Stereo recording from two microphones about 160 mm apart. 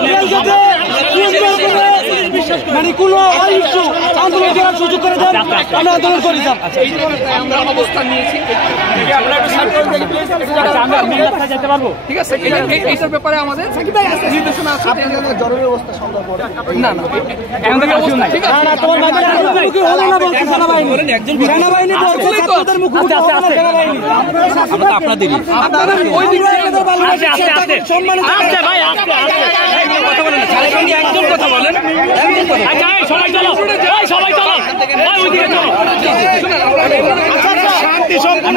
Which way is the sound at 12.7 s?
10° right (ahead or behind).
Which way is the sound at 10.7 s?
10° right (ahead or behind).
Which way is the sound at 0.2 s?
35° left (ahead or behind).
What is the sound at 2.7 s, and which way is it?
Speech, 30° left (ahead or behind).